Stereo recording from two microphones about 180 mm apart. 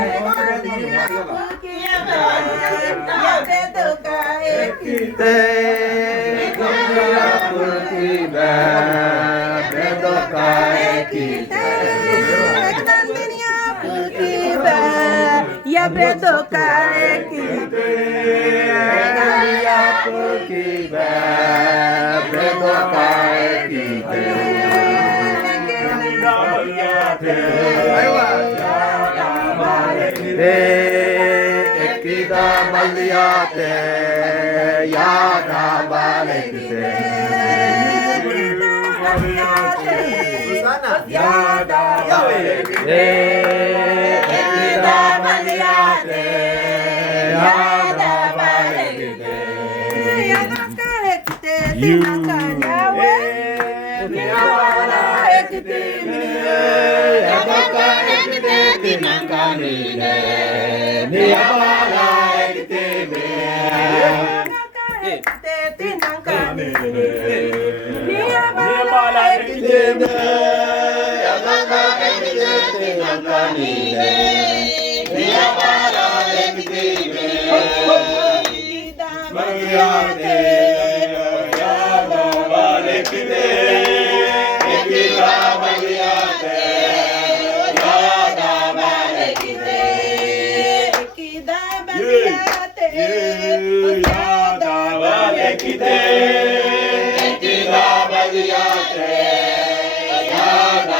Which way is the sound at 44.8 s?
10° right (ahead or behind).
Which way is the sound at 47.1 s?
15° right (ahead or behind).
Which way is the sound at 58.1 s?
30° right (ahead or behind).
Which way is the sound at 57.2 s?
20° right (ahead or behind).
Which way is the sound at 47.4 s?
30° right (ahead or behind).